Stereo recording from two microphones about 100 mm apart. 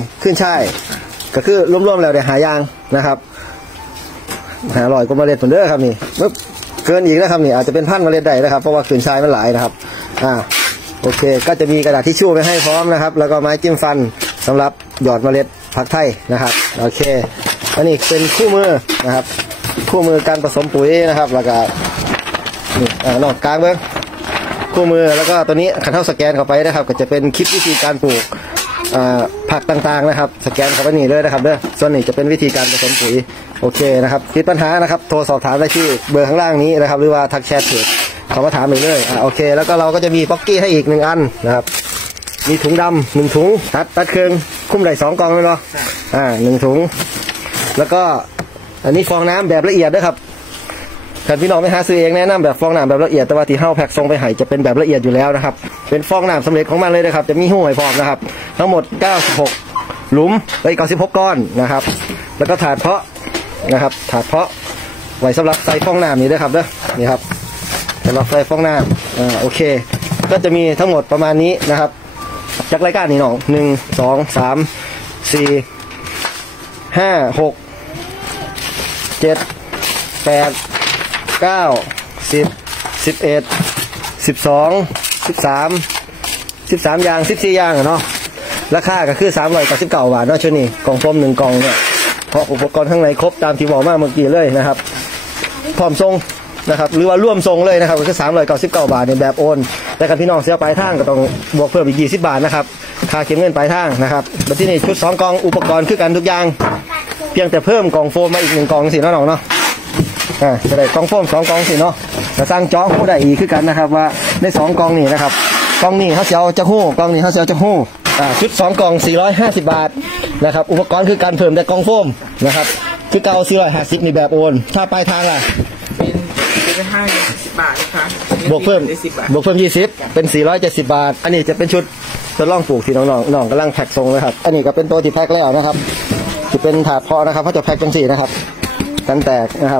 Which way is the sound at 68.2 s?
Centre (ahead or behind).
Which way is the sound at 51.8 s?
15° right (ahead or behind).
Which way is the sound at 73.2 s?
5° left (ahead or behind).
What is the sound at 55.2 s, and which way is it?
Speech, 15° right (ahead or behind).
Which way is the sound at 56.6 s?
15° right (ahead or behind).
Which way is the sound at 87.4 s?
Centre (ahead or behind).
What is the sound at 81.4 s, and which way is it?
Speech, 5° left (ahead or behind).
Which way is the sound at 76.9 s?
10° left (ahead or behind).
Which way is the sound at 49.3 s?
25° right (ahead or behind).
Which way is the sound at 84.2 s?
20° right (ahead or behind).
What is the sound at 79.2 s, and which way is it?
Speech, 15° left (ahead or behind).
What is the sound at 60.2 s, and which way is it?
Speech, 5° right (ahead or behind).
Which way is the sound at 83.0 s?
Centre (ahead or behind).